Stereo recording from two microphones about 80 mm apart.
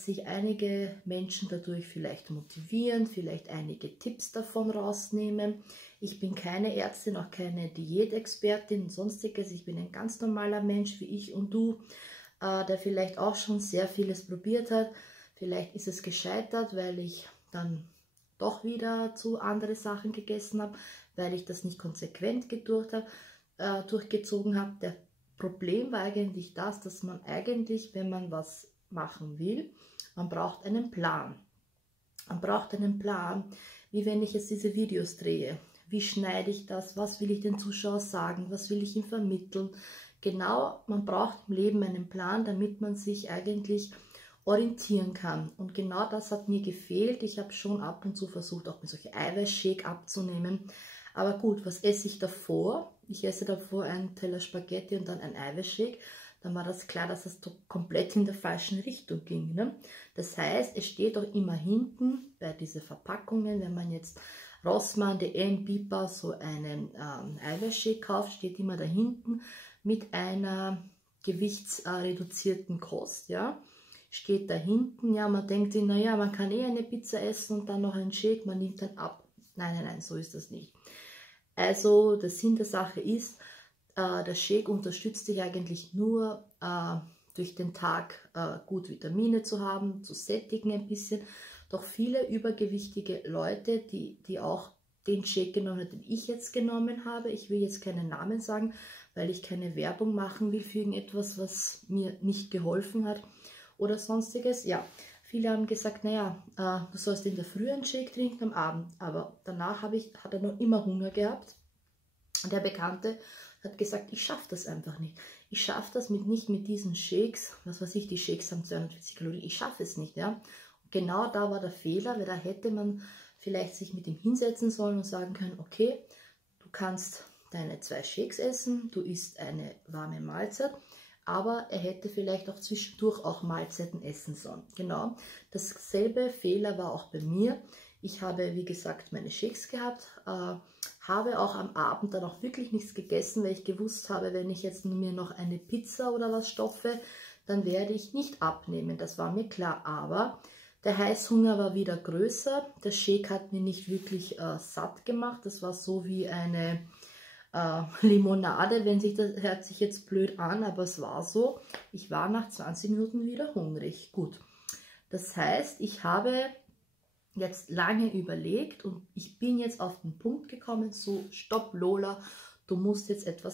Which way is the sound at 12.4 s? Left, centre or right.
Left.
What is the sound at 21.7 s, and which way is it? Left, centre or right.
Speech, left.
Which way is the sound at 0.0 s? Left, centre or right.
Left.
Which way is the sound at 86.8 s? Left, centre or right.
Left.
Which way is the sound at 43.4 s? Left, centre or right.
Left.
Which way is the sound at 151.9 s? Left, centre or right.
Left.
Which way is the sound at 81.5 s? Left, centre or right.
Left.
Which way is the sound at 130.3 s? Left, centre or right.
Left.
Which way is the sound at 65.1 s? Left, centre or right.
Left.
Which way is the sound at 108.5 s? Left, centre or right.
Left.